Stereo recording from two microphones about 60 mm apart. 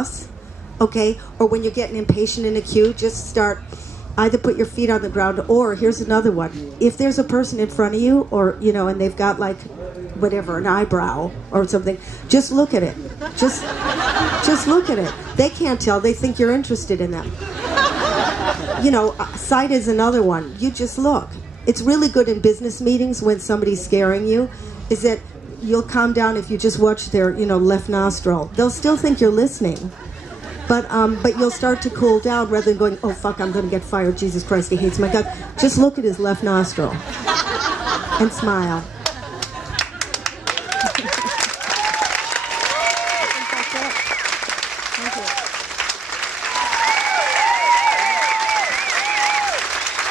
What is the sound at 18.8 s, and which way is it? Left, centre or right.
A woman's voice, left.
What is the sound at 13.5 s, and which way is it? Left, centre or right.
Speech, centre.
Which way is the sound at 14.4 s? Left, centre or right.
Left.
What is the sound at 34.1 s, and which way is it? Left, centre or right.
A woman's voice, left.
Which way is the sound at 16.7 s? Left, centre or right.
Left.